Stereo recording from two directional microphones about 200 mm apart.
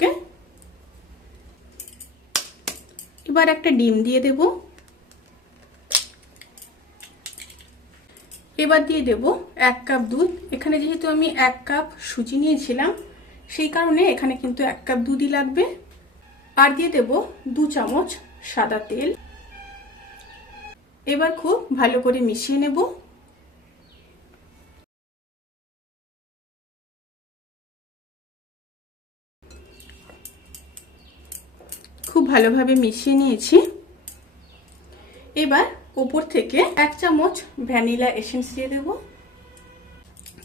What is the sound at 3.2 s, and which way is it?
Speech, 50° left (ahead or behind).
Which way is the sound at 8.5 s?
55° left (ahead or behind).